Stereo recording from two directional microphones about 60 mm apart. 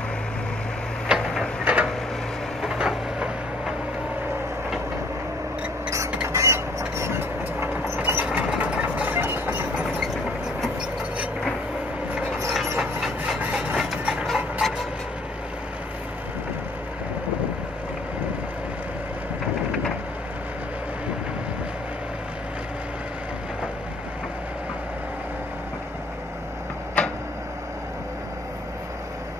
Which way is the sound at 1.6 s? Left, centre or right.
Right.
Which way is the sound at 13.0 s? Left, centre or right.
Centre.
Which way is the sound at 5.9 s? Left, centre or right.
Right.